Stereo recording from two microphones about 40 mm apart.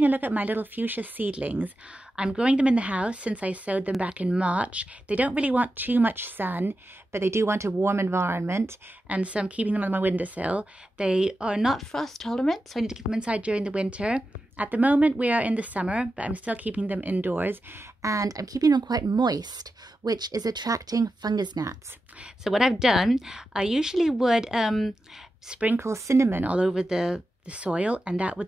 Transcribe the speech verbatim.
Look at my little fuchsia seedlings. I'm growing them in the house since I sowed them back in March. They don't really want too much sun, but they do want a warm environment, and so I'm keeping them on my windowsill. They are not frost tolerant, so I need to keep them inside during the winter. At the moment we are in the summer, but I'm still keeping them indoors, and I'm keeping them quite moist, which is attracting fungus gnats. So what I've done, I usually would um, sprinkle cinnamon all over the the soil, and that would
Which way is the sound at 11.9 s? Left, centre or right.
Centre.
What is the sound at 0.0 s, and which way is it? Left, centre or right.
Speech, right.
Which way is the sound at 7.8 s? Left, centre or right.
Right.